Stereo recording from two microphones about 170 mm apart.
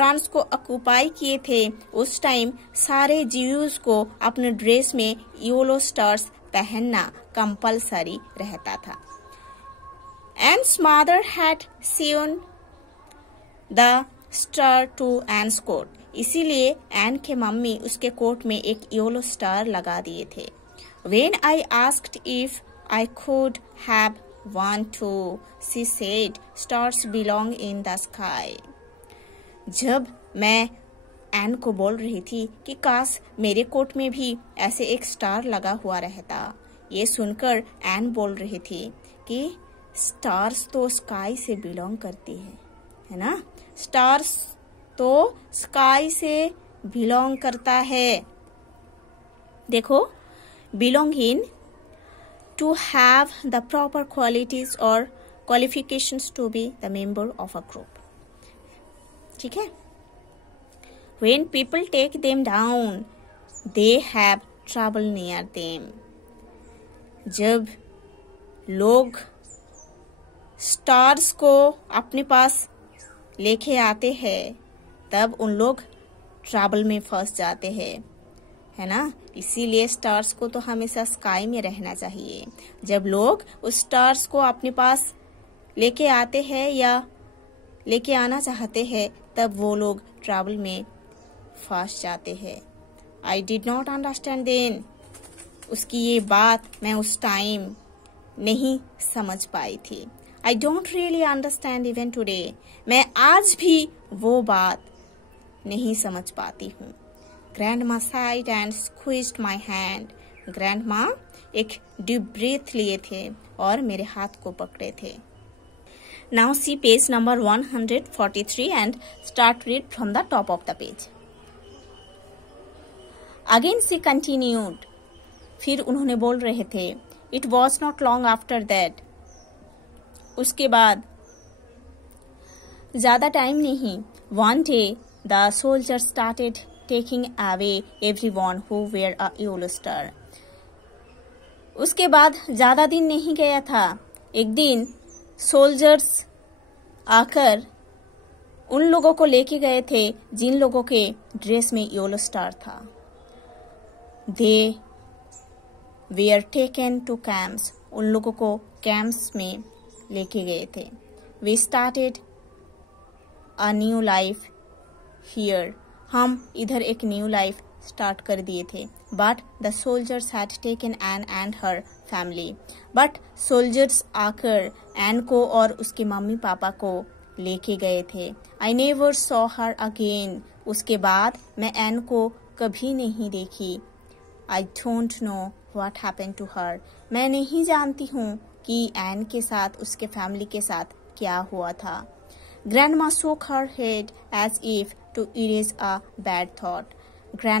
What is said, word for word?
France को occupy किए थे उस टाइम सारे ज्यूज को अपने ड्रेस में येलो स्टार्स पहनना कंपलसरी रहता था। Anne's mother had sewn the star to Anne's coat. इसीलिए एन के मम्मी उसके कोट में एक येलो स्टार लगा दिए थे। When I asked if I could have one too, she said, stars belong in the sky. जब मैं एन को बोल रही थी कि काश मेरे कोट में भी ऐसे एक स्टार लगा हुआ रहता, ये सुनकर एन बोल रही थी कि स्टार्स तो स्काई से बिलोंग करती है, है ना। स्टार्स तो स्काई से बिलोंग करता है। देखो, belong in, to have the proper qualities और qualifications to be the member of a group. ठीक है। When people take them down, they have trouble near them. जब लोग स्टार्स को अपने पास लेके आते हैं तब उन लोग ट्रबल में फंस जाते हैं, है ना। इसीलिए स्टार्स को तो हमेशा स्काई में रहना चाहिए। जब लोग उस स्टार्स को अपने पास लेके आते हैं या लेके आना चाहते हैं तब वो लोग ट्रबल में फंस जाते हैं। I did not understand then, उसकी ये बात मैं उस टाइम नहीं समझ पाई थी। I don't really understand even today, मैं आज भी वो बात नहीं समझ पाती हूँ। Grandma side and squeezed my hand. Grandma एक डीप ब्रीथ लिए थे और मेरे हाथ को पकड़े थे। Now see page number one forty-three and start read from the top of the page. Again she continued. फिर उन्होंने बोल रहे थे, It was not long after that. उसके बाद ज्यादा टाइम नहीं, one day the soldiers started taking away everyone who wore a yellow star. उसके बाद ज्यादा दिन नहीं गया था, एक दिन सोल्जर्स आकर उन लोगों को लेके गए थे जिन लोगों के ड्रेस में येलो स्टार था। They were taken to camps. उन लोगों को कैंप्स में लेके गए थे। We started a new life here. हम इधर एक न्यू लाइफ स्टार्ट कर दिए थे। But the soldiers had taken Anne and her family. But soldiers आकर एन को और उसके मम्मी पापा को लेके गए थे। I never saw her again. उसके बाद मैं एन को कभी नहीं देखी। I don't know what happened to her. मैं नहीं जानती हूँ कि एन के साथ उसके फैमिली के साथ क्या हुआ था। Grandma shook her head as if to erase a bad thought.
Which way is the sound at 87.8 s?
35° left (ahead or behind).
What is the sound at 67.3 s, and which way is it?
A woman's voice, 30° left (ahead or behind).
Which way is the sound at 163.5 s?
25° left (ahead or behind).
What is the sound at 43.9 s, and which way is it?
A woman's voice, 30° left (ahead or behind).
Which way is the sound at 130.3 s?
30° left (ahead or behind).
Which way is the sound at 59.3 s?
35° left (ahead or behind).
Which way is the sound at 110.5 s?
35° left (ahead or behind).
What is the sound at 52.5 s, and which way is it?
A woman's voice, 35° left (ahead or behind).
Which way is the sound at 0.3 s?
30° left (ahead or behind).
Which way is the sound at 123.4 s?
25° left (ahead or behind).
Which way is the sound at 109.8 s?
35° left (ahead or behind).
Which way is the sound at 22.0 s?
35° left (ahead or behind).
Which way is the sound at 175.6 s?
20° left (ahead or behind).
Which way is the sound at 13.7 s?
35° left (ahead or behind).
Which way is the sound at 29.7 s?
35° left (ahead or behind).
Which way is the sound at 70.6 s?
30° left (ahead or behind).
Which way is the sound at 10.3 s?
35° left (ahead or behind).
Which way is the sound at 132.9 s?
25° left (ahead or behind).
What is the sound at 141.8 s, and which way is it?
A woman's voice, 25° left (ahead or behind).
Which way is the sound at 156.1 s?
25° left (ahead or behind).